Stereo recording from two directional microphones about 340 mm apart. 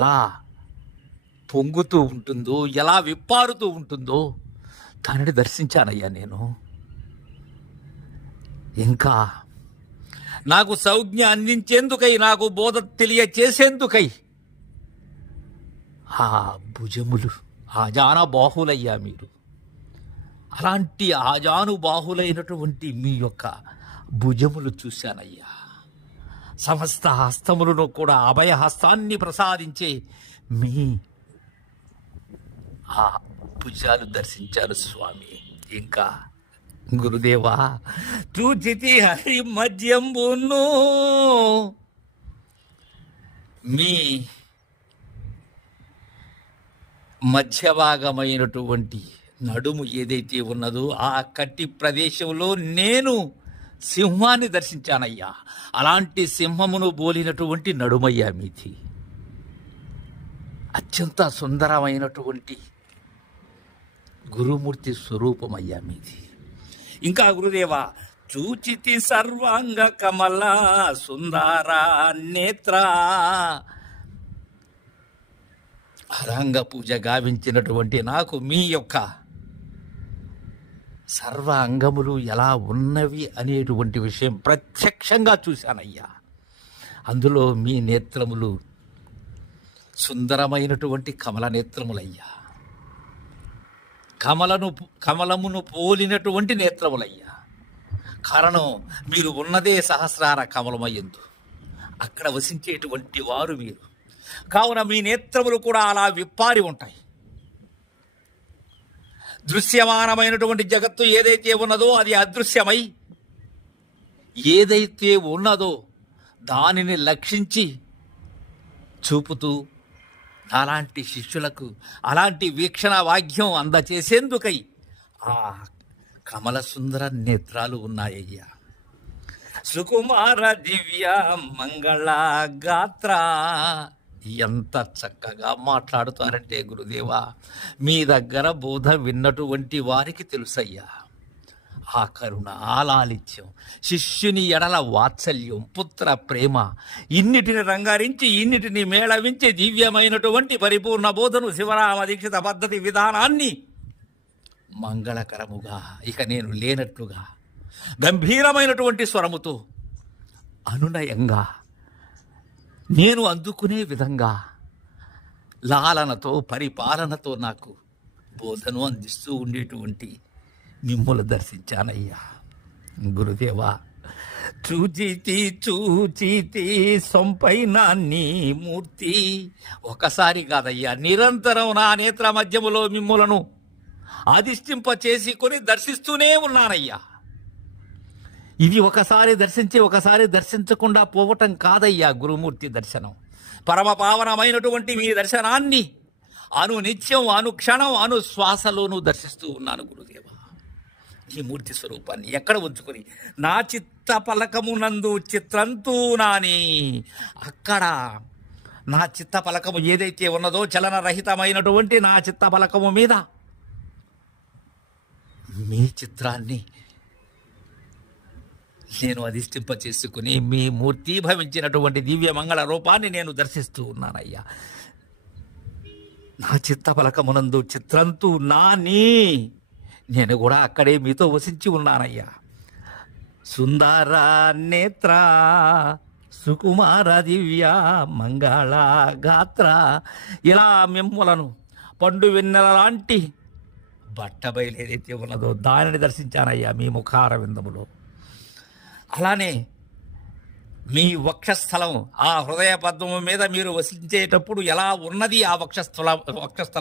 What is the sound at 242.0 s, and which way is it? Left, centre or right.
Speech, right.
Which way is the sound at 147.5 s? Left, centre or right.
Centre.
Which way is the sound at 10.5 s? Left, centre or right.
Centre.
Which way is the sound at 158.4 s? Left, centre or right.
Centre.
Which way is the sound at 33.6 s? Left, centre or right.
Right.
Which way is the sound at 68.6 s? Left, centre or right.
Right.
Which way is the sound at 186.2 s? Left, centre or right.
Centre.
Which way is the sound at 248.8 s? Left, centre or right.
Centre.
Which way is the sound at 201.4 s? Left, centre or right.
Centre.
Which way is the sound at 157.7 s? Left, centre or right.
Centre.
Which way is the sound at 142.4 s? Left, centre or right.
Centre.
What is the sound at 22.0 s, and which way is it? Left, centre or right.
A man's voice, right.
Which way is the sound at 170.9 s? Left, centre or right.
Right.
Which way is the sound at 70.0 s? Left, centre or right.
Centre.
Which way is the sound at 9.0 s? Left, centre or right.
Centre.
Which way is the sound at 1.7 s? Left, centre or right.
Centre.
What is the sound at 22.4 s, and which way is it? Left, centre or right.
Speech, centre.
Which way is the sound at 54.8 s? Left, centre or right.
Centre.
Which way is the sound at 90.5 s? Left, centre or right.
Centre.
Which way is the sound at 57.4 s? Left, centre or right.
Centre.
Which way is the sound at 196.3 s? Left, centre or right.
Right.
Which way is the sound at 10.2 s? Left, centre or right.
Centre.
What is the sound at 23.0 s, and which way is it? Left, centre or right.
A man's voice, right.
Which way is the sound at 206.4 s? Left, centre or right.
Right.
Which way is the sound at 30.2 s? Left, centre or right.
Centre.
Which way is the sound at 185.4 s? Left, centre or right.
Right.